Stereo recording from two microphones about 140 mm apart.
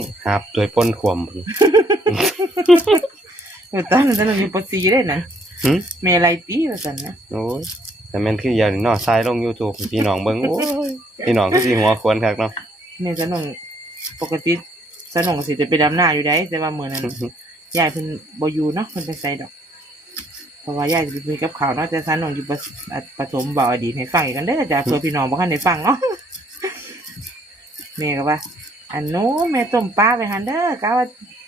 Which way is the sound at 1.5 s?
25° right (ahead or behind).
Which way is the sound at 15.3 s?
35° right (ahead or behind).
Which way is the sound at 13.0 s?
30° right (ahead or behind).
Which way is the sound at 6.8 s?
5° right (ahead or behind).